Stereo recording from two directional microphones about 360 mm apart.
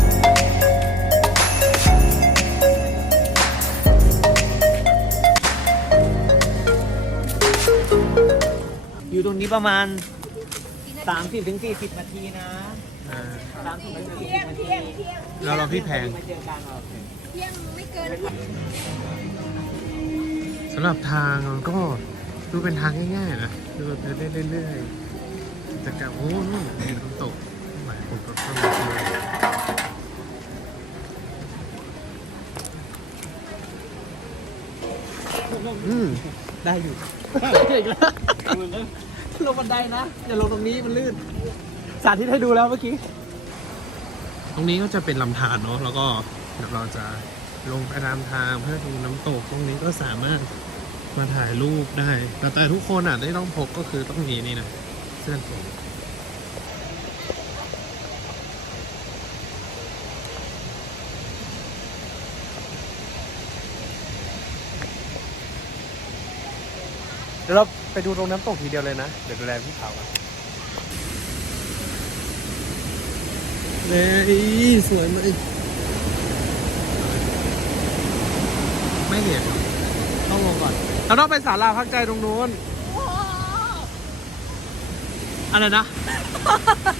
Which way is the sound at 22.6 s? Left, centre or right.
Centre.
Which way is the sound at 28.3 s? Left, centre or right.
Centre.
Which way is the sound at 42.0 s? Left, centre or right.
Centre.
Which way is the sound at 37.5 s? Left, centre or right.
Right.